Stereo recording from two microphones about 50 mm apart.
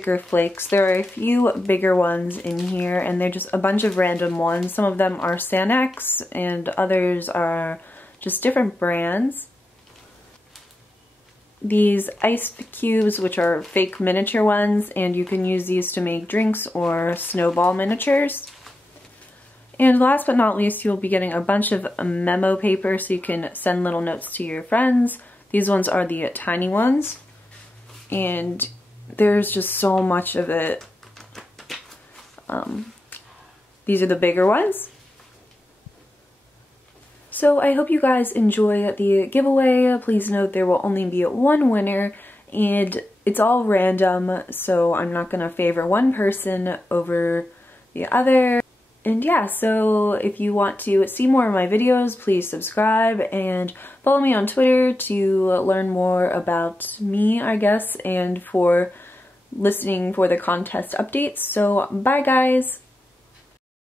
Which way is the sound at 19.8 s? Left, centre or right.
Left.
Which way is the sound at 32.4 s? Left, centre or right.
Left.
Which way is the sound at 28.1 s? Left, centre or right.
Left.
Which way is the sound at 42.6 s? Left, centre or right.
Left.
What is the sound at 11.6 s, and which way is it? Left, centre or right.
Speech, left.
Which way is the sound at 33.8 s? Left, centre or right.
Left.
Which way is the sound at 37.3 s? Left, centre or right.
Left.